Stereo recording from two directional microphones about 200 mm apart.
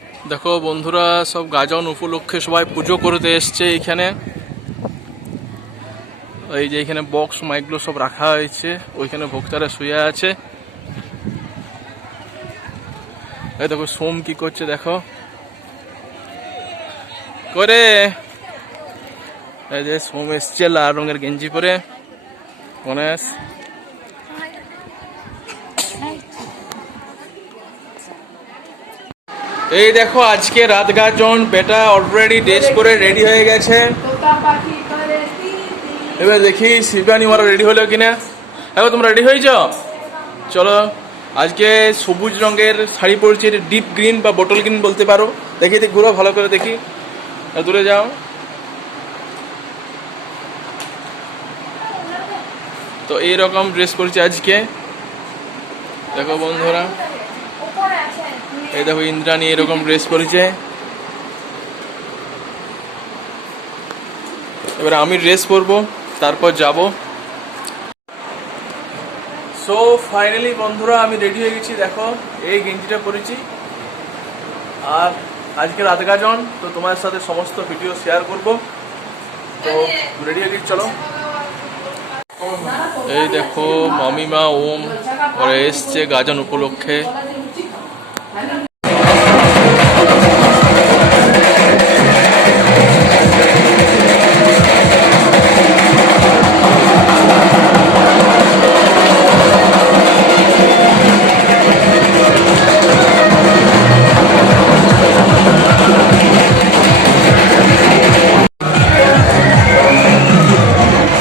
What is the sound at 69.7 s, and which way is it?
Speech, 10° left (ahead or behind).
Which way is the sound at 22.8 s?
10° left (ahead or behind).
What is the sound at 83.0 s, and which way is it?
Speech, 5° left (ahead or behind).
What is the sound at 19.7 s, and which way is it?
A man's voice, 10° left (ahead or behind).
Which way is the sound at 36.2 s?
15° left (ahead or behind).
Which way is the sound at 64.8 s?
5° left (ahead or behind).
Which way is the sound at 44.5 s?
5° left (ahead or behind).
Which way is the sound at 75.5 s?
10° left (ahead or behind).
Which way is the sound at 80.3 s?
10° left (ahead or behind).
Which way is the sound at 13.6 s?
5° left (ahead or behind).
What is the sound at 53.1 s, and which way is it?
Speech, 5° left (ahead or behind).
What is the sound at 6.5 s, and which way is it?
A man's voice, 5° left (ahead or behind).